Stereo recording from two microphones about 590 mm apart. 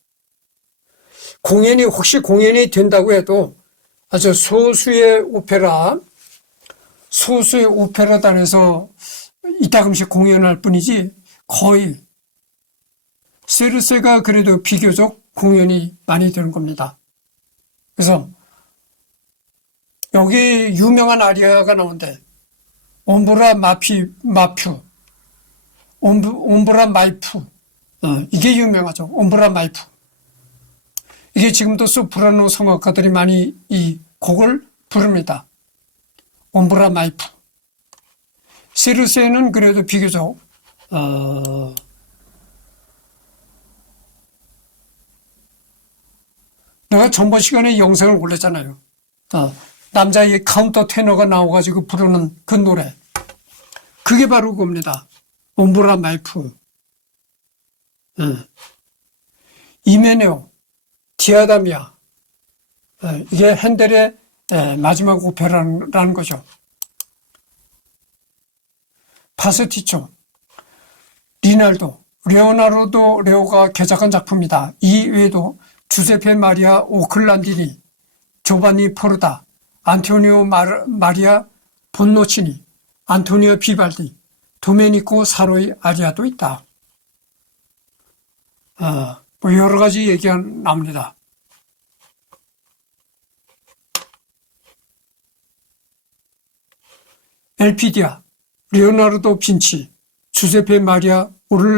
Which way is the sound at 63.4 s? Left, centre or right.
Left.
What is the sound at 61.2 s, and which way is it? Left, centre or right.
Speech, left.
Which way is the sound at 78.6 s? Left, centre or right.
Left.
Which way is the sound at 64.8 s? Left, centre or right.
Left.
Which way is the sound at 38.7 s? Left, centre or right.
Left.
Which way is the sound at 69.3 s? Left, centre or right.
Left.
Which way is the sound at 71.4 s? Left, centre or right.
Left.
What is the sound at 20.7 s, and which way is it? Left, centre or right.
A man's voice, left.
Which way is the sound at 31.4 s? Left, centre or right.
Left.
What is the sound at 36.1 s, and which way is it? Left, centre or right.
Speech, left.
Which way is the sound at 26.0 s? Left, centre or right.
Left.